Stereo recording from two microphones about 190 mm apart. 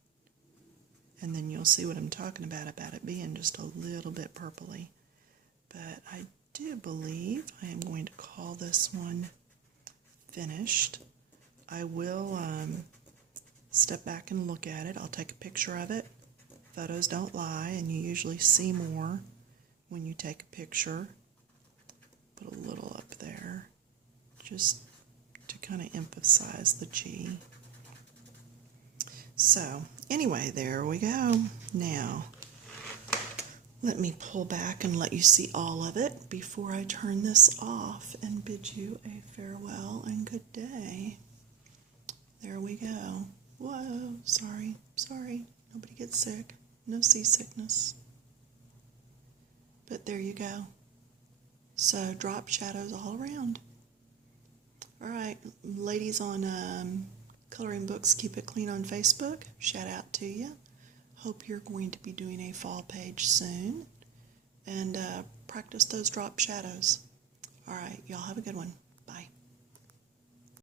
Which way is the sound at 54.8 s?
40° right (ahead or behind).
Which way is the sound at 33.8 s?
45° right (ahead or behind).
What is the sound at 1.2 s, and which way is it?
Speech, 45° right (ahead or behind).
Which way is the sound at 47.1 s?
40° right (ahead or behind).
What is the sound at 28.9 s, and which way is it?
Whispering, 50° right (ahead or behind).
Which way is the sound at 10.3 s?
45° right (ahead or behind).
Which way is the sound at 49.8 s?
40° right (ahead or behind).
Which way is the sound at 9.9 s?
45° right (ahead or behind).